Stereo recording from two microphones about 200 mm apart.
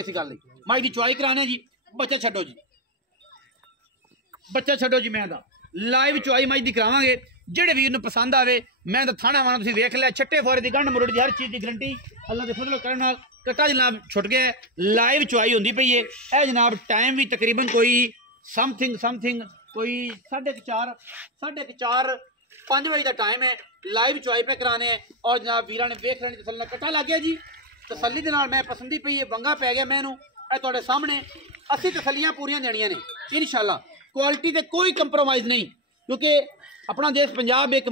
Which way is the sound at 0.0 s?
20° right (ahead or behind).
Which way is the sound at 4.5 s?
50° right (ahead or behind).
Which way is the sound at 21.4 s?
25° right (ahead or behind).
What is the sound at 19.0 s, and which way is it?
Speech, 45° right (ahead or behind).